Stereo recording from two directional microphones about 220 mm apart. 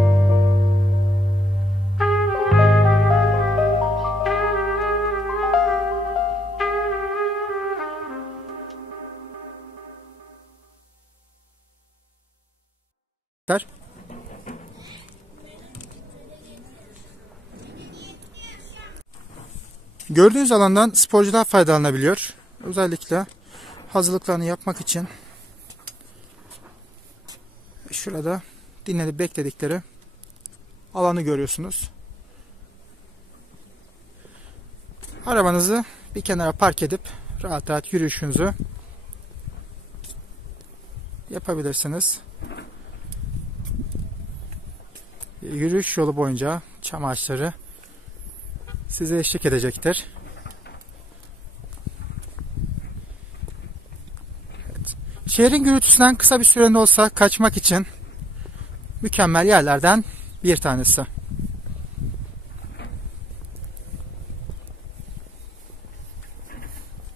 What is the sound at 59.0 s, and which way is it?
Speech, 5° right (ahead or behind).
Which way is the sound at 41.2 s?
5° right (ahead or behind).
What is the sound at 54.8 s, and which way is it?
Speech, 5° right (ahead or behind).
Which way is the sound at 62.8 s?
50° left (ahead or behind).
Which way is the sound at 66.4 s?
40° left (ahead or behind).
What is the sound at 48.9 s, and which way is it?
Speech, 10° right (ahead or behind).